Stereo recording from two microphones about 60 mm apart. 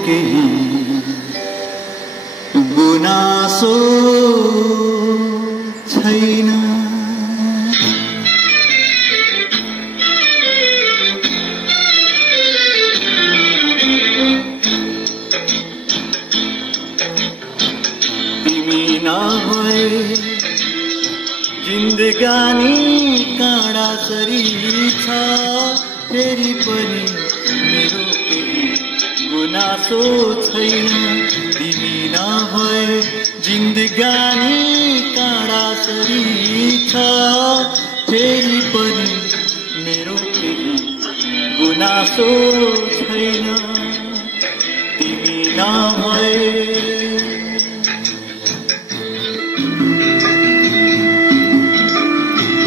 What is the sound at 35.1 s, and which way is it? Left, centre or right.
Music, left.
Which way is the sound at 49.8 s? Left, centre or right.
Right.